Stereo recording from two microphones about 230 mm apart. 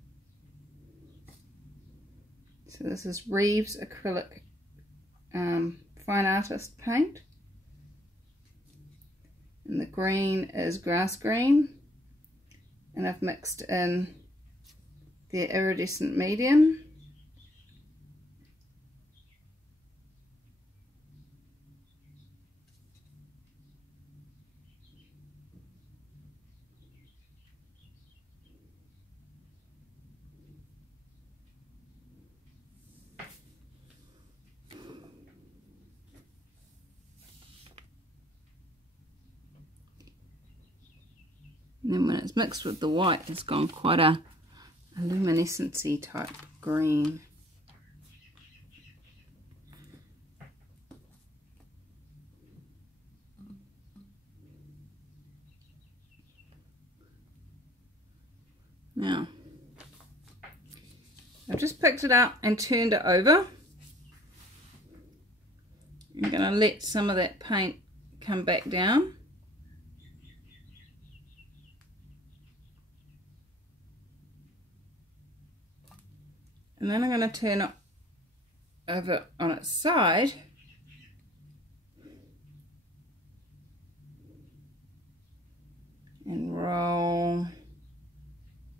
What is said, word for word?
So this is Reeves acrylic um, fine artist paint, and the green is grass green, and I've mixed in the iridescent medium. And then when it's mixed with the white, it's gone quite a, a luminescence-y type green. Now, I've just picked it up and turned it over. I'm going to let some of that paint come back down. And then I'm going to turn it over on its side. And roll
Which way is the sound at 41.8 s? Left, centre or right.
Centre.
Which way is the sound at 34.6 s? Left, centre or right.
Centre.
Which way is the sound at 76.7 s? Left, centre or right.
Centre.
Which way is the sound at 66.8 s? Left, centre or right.
Centre.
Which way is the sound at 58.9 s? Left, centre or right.
Centre.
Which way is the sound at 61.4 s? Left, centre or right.
Centre.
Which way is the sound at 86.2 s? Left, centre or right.
Centre.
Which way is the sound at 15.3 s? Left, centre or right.
Centre.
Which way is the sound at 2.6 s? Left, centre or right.
Centre.